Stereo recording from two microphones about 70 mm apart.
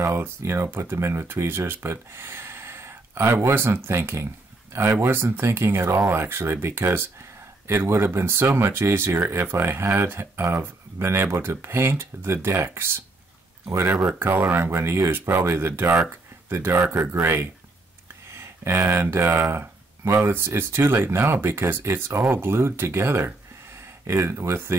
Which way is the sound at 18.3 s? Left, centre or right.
Right.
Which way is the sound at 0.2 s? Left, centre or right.
Right.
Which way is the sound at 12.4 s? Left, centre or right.
Right.